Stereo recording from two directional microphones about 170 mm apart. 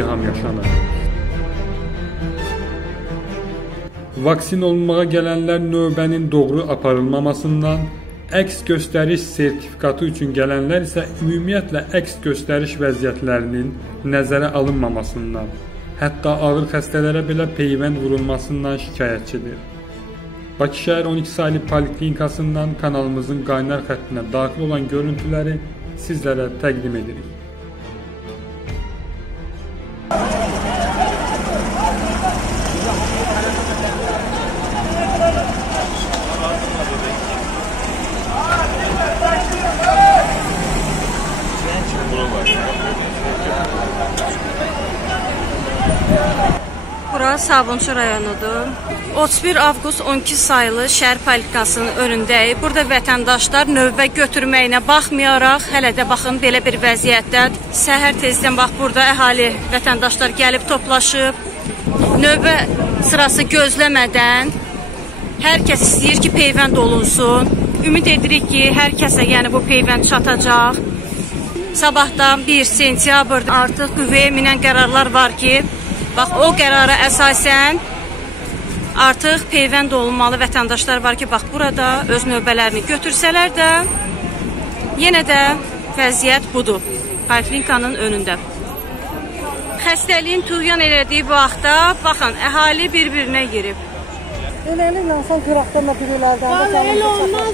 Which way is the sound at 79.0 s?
Centre (ahead or behind).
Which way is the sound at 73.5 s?
15° left (ahead or behind).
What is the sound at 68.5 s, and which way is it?
Speech, 10° left (ahead or behind).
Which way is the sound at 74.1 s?
Centre (ahead or behind).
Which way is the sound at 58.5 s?
5° left (ahead or behind).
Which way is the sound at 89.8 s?
5° left (ahead or behind).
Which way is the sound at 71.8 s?
Centre (ahead or behind).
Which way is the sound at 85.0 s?
5° left (ahead or behind).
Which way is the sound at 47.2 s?
5° left (ahead or behind).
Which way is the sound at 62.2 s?
Centre (ahead or behind).